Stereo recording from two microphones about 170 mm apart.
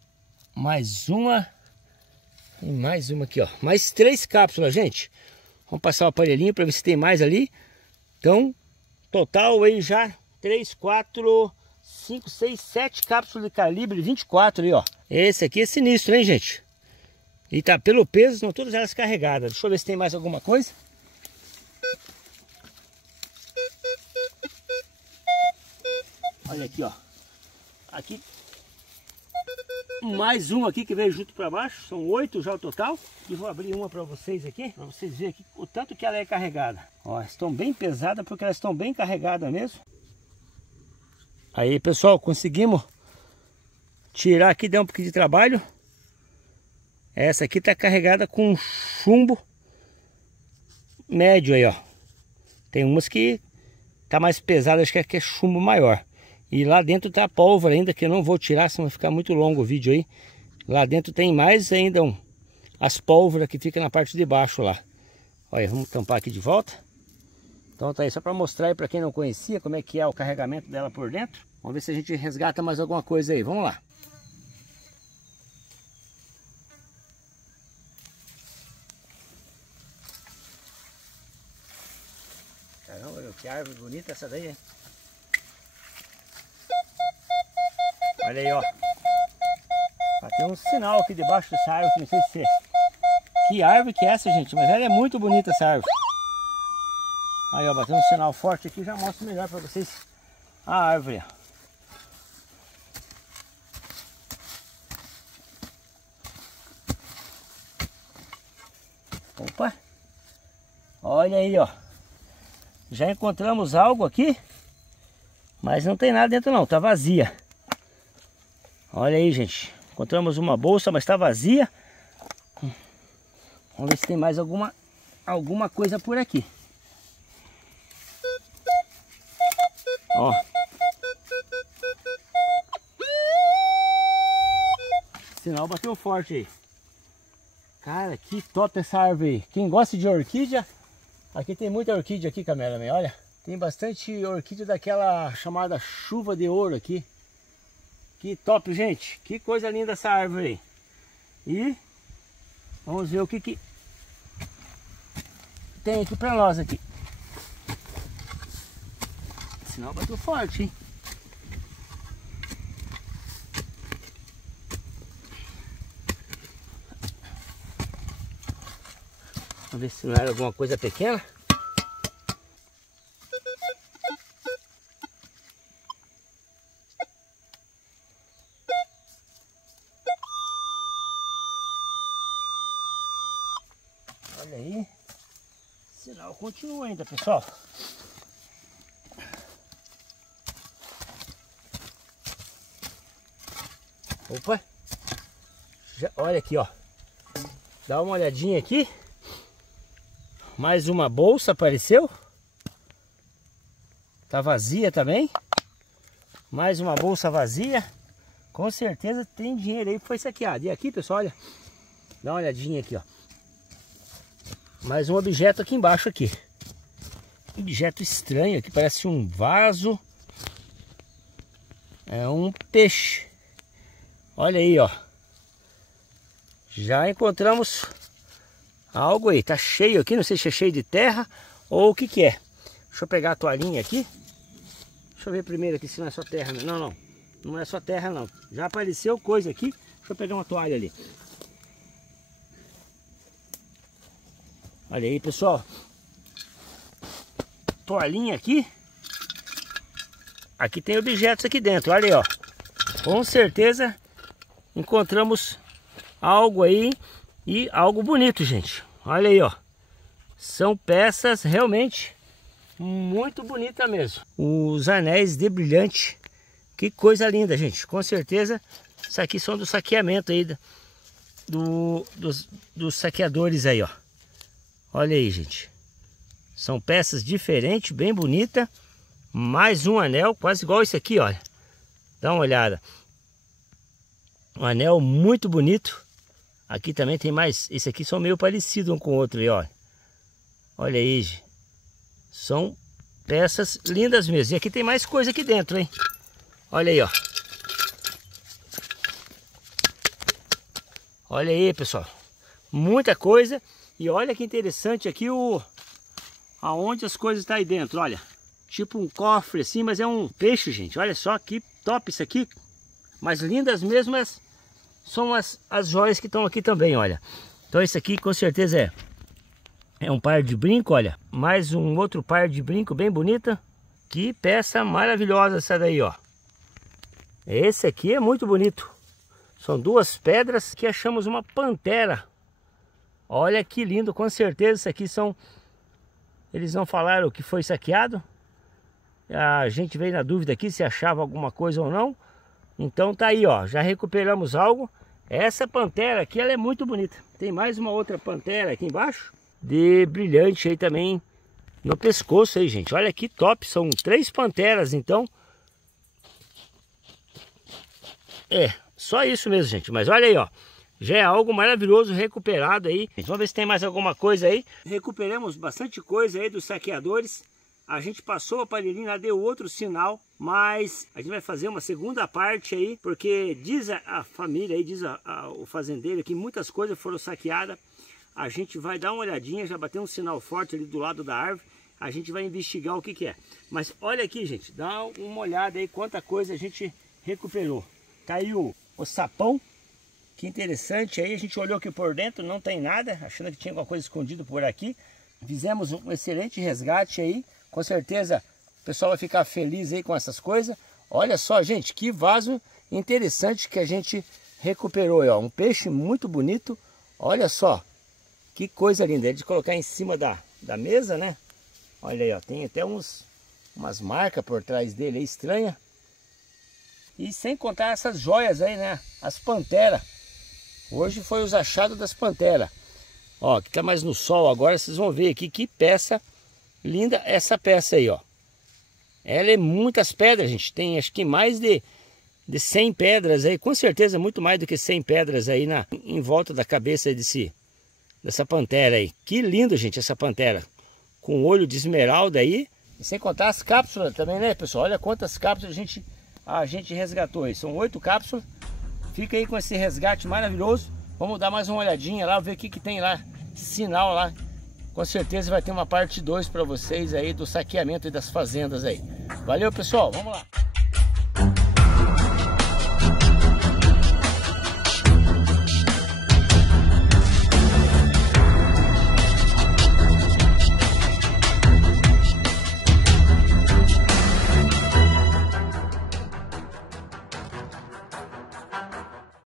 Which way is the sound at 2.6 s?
65° right (ahead or behind).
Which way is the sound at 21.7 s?
85° right.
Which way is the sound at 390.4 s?
65° right (ahead or behind).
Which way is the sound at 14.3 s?
30° right (ahead or behind).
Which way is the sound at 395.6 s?
25° right (ahead or behind).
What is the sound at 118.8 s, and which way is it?
Speech, centre (ahead or behind).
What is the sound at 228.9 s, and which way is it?
Speech, 20° left (ahead or behind).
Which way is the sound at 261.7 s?
15° right (ahead or behind).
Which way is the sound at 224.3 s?
35° left (ahead or behind).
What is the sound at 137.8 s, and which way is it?
Speech, 40° left (ahead or behind).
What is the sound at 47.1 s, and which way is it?
Speech, 65° right (ahead or behind).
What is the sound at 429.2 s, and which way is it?
Speech, 40° right (ahead or behind).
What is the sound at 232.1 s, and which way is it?
Speech, 25° left (ahead or behind).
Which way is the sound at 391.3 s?
40° right (ahead or behind).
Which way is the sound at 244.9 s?
40° left (ahead or behind).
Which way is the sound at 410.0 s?
55° right (ahead or behind).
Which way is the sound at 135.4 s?
35° left (ahead or behind).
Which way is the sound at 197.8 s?
25° left (ahead or behind).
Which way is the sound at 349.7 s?
5° right (ahead or behind).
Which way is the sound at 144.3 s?
Centre (ahead or behind).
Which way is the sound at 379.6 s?
10° right (ahead or behind).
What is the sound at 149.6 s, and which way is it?
Speech, 10° left (ahead or behind).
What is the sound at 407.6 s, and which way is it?
Speech, 20° right (ahead or behind).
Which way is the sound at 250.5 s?
10° right (ahead or behind).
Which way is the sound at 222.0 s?
35° left (ahead or behind).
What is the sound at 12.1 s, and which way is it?
Speech, 25° right (ahead or behind).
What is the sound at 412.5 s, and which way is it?
Speech, 20° right (ahead or behind).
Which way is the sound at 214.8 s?
25° left (ahead or behind).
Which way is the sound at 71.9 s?
20° right (ahead or behind).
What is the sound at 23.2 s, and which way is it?
Music, 90° right.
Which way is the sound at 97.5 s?
50° right (ahead or behind).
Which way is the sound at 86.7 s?
5° left (ahead or behind).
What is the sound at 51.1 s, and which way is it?
Speech, 50° right (ahead or behind).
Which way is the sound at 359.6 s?
10° right (ahead or behind).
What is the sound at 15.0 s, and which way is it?
Speech, 55° right (ahead or behind).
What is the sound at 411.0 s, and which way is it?
Speech, 25° right (ahead or behind).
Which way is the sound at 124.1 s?
Centre (ahead or behind).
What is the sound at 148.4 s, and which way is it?
Speech, 35° left (ahead or behind).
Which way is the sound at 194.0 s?
15° right (ahead or behind).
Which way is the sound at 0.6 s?
60° right (ahead or behind).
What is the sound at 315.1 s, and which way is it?
Speech, 10° left (ahead or behind).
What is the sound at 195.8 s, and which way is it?
Speech, 15° left (ahead or behind).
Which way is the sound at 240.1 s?
35° left (ahead or behind).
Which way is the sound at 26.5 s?
25° right (ahead or behind).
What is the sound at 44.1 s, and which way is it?
Speech, 45° right (ahead or behind).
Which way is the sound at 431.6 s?
40° right (ahead or behind).